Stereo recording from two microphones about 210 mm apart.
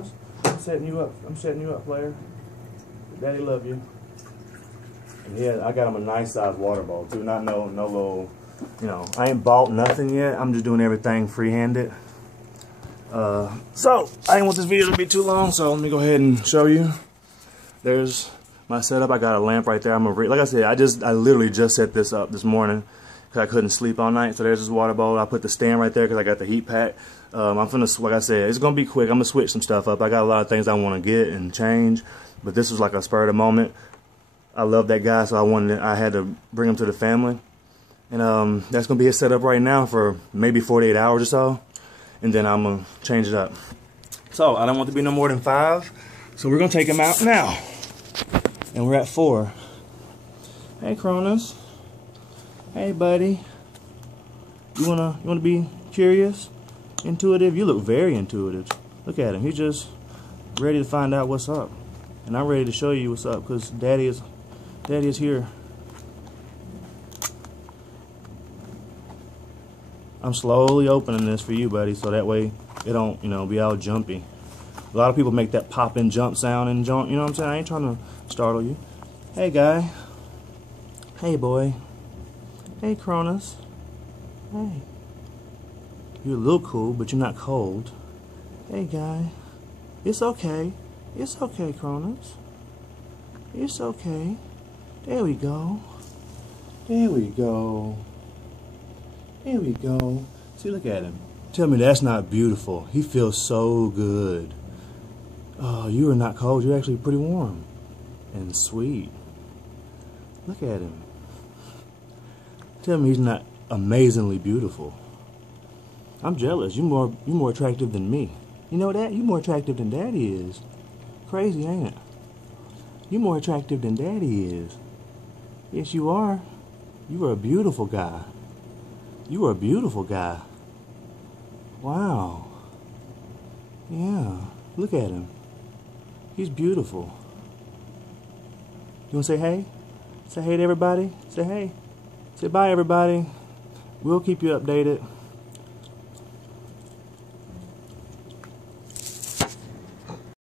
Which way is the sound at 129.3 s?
Centre (ahead or behind).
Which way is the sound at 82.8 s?
Centre (ahead or behind).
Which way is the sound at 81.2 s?
Centre (ahead or behind).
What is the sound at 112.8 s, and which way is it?
A man's voice, 5° right (ahead or behind).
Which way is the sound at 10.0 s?
10° left (ahead or behind).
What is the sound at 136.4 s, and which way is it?
Speech, centre (ahead or behind).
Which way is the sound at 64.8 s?
Centre (ahead or behind).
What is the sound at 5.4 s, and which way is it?
Speech, 25° left (ahead or behind).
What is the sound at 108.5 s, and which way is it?
Speech, 5° right (ahead or behind).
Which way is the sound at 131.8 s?
5° right (ahead or behind).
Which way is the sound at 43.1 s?
15° right (ahead or behind).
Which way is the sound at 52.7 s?
Centre (ahead or behind).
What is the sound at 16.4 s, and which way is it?
Speech, 15° right (ahead or behind).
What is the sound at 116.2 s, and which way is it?
A man's voice, 5° right (ahead or behind).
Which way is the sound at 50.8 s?
Centre (ahead or behind).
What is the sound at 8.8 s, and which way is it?
Speech, 20° left (ahead or behind).